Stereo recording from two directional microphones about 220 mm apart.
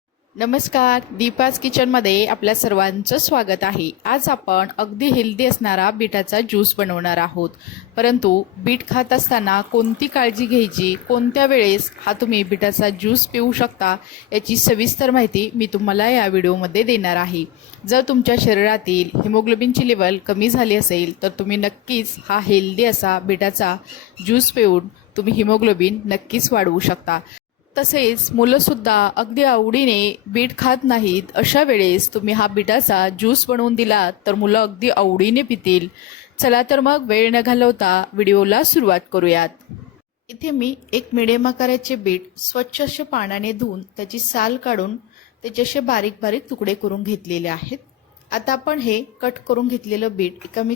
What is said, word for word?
नमस्कार, दीपाज किचनमध्ये आपल्या सर्वांचं स्वागत आहे। आज आपण अगदी हेल्दी असणारा बीटाचा ज्यूस बनवणार आहोत। परंतु बीट खात असताना कोणती काळजी घ्यायची, कोणत्या वेळेस हा तुम्ही बीटाचा ज्यूस पिऊ शकता याची सविस्तर माहिती मी तुम्हाला या व्हिडिओमध्ये देणार आहे। जर तुमच्या शरीरातील हिमोग्लोबिनची लेवल कमी झाली असेल तर तुम्ही नक्कीच हा हेल्दी असा बीटाचा ज्यूस पिऊन तुम्ही हिमोग्लोबिन नक्कीच वाढवू शकता। तसेच मुलंसुद्धा अगदी आवडीने बीट खात नाहीत, अशा वेळेस तुम्ही हा बीटाचा ज्यूस बनवून दिला तर मुलं अगदी आवडीने पितील। चला तर मग वेळ न घालवता व्हिडिओला सुरुवात करूयात। इथे मी एक मिडियम आकाराचे बीट स्वच्छ असे पाण्याने धुवून त्याची साल काढून त्याचे असे बारीक बारीक तुकडे करून घेतलेले आहेत। आता आपण हे कट करून घेतलेलं बीट एका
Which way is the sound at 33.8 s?
45° left (ahead or behind).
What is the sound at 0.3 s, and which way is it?
A woman's voice, 40° left (ahead or behind).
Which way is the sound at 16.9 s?
45° left (ahead or behind).